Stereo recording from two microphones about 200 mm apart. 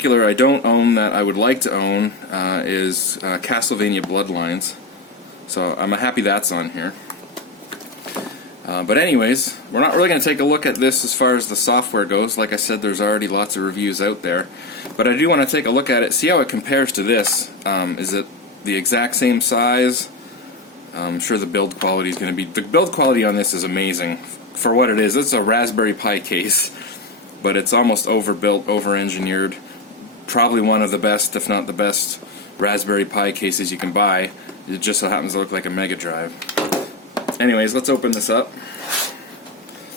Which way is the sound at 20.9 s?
55° left (ahead or behind).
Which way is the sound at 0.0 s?
55° left (ahead or behind).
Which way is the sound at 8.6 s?
50° left (ahead or behind).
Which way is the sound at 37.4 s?
55° left (ahead or behind).